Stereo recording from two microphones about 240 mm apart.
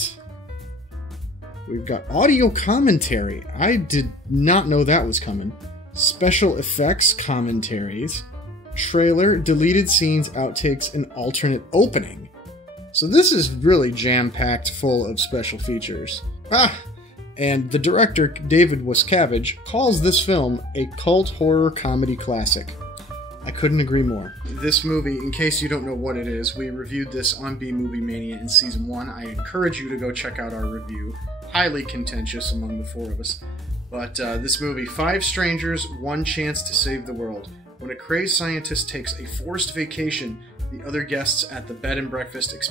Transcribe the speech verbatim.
that. We've got audio commentary. I did not know that was coming. Special effects commentaries. Trailer, deleted scenes, outtakes, and alternate opening. So this is really jam-packed full of special features. Ah! And the director, David Wascavage, calls this film a cult horror comedy classic. I couldn't agree more. This movie, in case you don't know what it is, we reviewed this on B-Movie Mania in Season one. I encourage you to go check out our review. Highly contentious among the four of us. But uh, this movie, Five Strangers, One Chance to Save the World. When a crazed scientist takes a forced vacation, the other guests at the bed and breakfast experience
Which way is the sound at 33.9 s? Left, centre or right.
Centre.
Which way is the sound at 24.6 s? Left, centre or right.
Centre.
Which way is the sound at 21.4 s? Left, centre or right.
Left.